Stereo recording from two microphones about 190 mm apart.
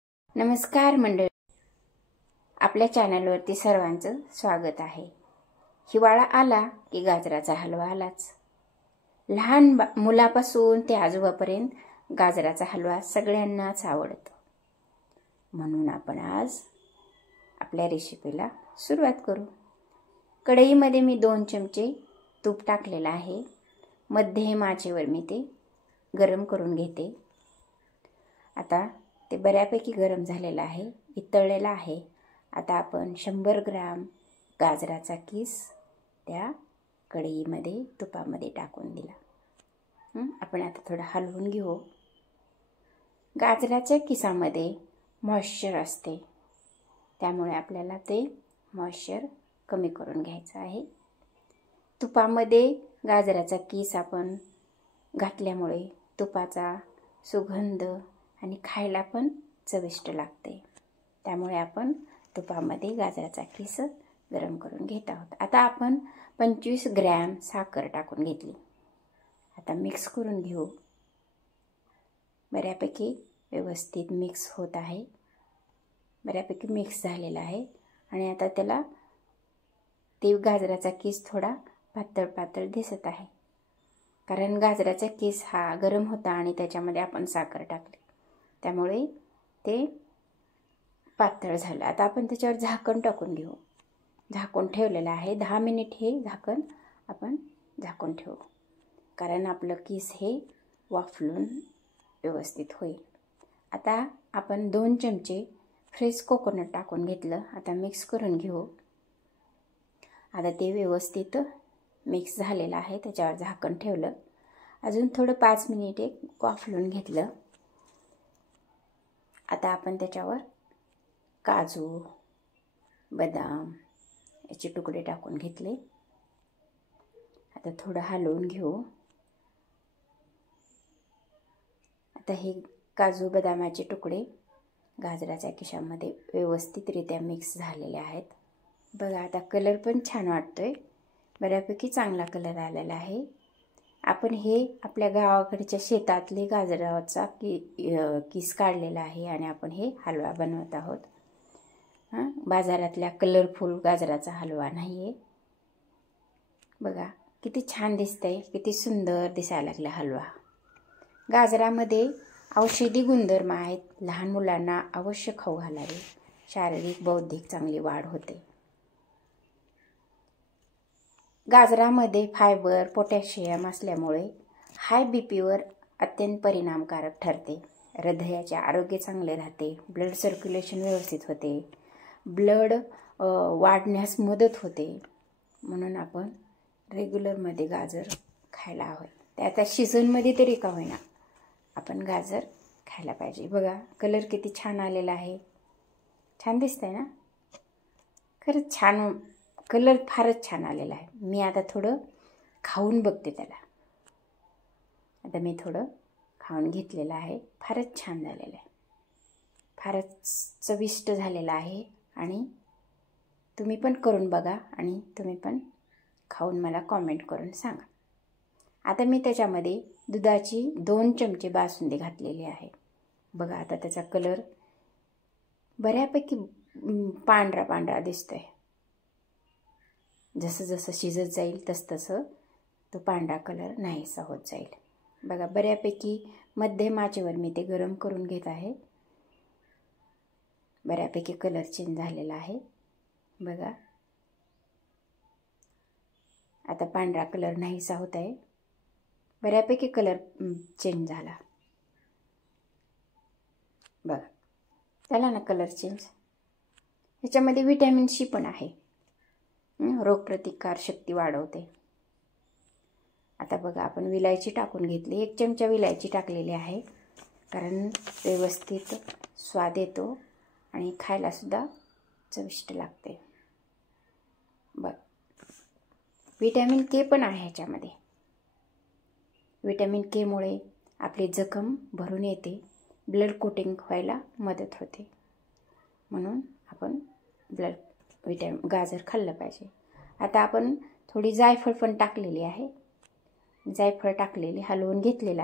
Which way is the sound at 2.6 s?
50° left (ahead or behind).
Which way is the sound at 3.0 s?
50° left (ahead or behind).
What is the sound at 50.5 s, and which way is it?
A woman's voice, 50° left (ahead or behind).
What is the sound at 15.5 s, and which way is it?
Speech, 50° left (ahead or behind).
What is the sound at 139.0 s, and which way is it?
Speech, 50° left (ahead or behind).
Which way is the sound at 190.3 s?
45° left (ahead or behind).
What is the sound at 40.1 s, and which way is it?
Speech, 50° left (ahead or behind).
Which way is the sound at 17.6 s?
50° left (ahead or behind).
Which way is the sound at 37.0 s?
50° left (ahead or behind).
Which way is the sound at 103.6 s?
50° left (ahead or behind).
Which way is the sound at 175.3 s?
50° left (ahead or behind).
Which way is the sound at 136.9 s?
55° left (ahead or behind).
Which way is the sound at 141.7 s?
40° left (ahead or behind).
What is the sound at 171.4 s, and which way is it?
Speech, 50° left (ahead or behind).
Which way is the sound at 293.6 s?
40° left (ahead or behind).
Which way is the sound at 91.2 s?
55° left (ahead or behind).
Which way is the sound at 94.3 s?
50° left (ahead or behind).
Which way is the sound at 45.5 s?
50° left (ahead or behind).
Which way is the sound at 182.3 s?
55° left (ahead or behind).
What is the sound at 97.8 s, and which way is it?
A woman's voice, 50° left (ahead or behind).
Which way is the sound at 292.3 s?
45° left (ahead or behind).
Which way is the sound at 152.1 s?
50° left (ahead or behind).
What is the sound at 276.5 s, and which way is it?
Speech, 45° left (ahead or behind).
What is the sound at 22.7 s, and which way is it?
Speech, 50° left (ahead or behind).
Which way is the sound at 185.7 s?
50° left (ahead or behind).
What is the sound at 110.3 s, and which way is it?
Speech, 50° left (ahead or behind).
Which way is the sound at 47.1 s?
50° left (ahead or behind).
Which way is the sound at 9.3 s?
50° left (ahead or behind).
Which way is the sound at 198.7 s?
55° left (ahead or behind).